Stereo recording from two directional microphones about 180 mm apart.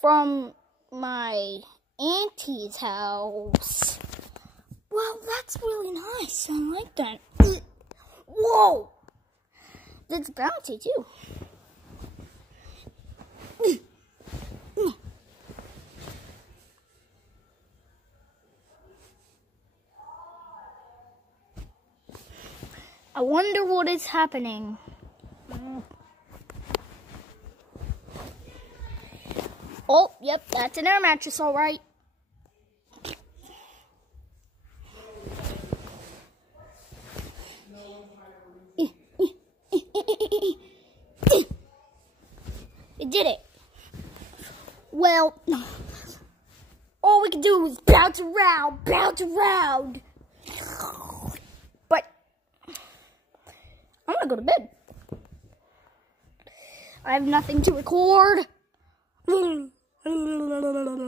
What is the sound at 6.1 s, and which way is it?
A child's voice, 30° right (ahead or behind).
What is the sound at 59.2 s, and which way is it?
A woman's voice, 15° right (ahead or behind).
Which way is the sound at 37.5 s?
30° right (ahead or behind).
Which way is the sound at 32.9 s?
35° right (ahead or behind).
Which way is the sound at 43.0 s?
30° right (ahead or behind).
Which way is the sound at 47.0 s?
25° right (ahead or behind).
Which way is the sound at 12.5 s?
35° right (ahead or behind).